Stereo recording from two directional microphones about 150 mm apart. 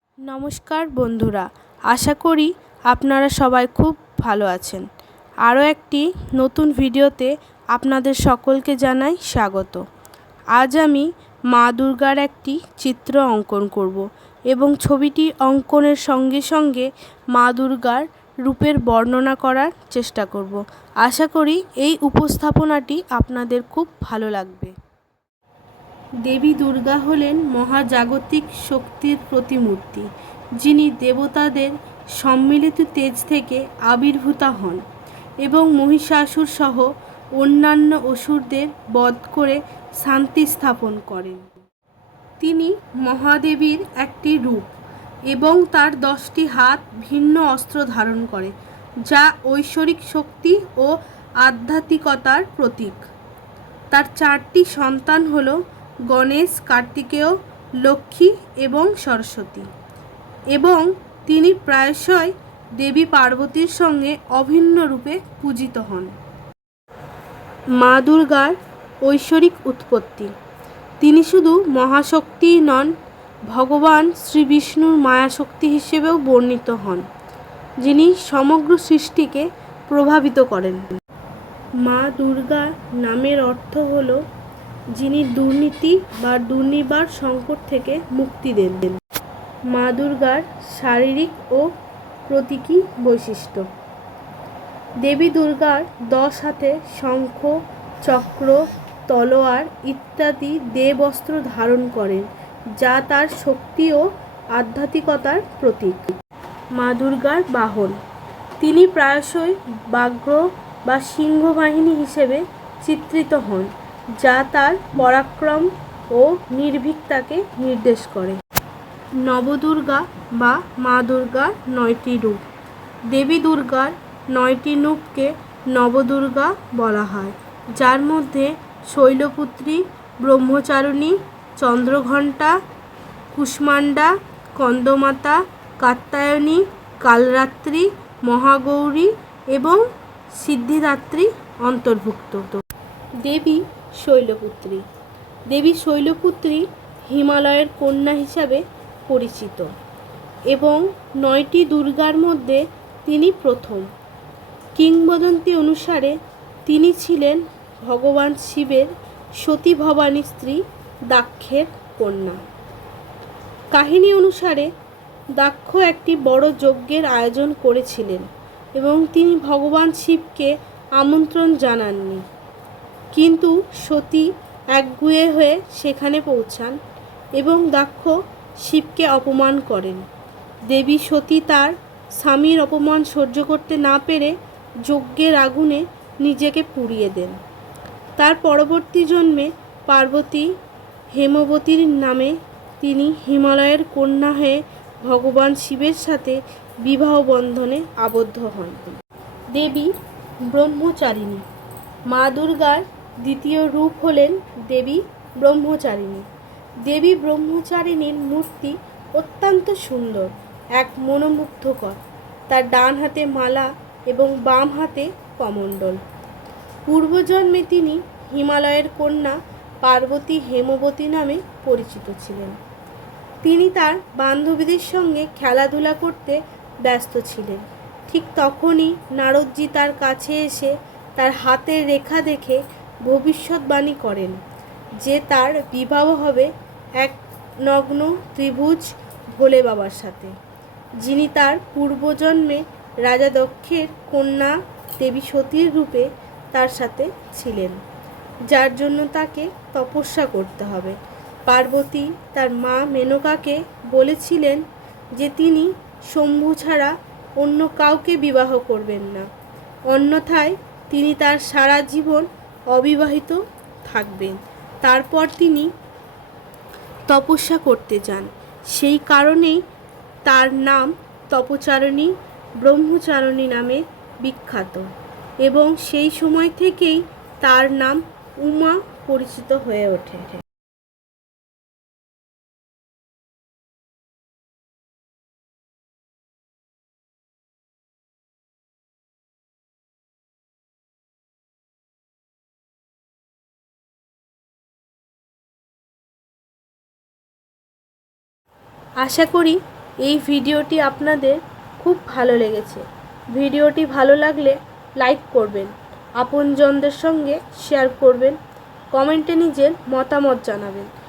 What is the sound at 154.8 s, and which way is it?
A woman's voice, 45° right (ahead or behind).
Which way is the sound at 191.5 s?
60° right (ahead or behind).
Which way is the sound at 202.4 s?
45° right (ahead or behind).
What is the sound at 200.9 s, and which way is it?
Speech, 30° left (ahead or behind).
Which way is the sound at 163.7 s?
50° right (ahead or behind).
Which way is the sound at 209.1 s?
60° right (ahead or behind).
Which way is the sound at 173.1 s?
55° right (ahead or behind).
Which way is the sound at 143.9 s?
45° right (ahead or behind).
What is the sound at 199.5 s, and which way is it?
A woman's voice, 40° right (ahead or behind).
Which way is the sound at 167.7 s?
50° right (ahead or behind).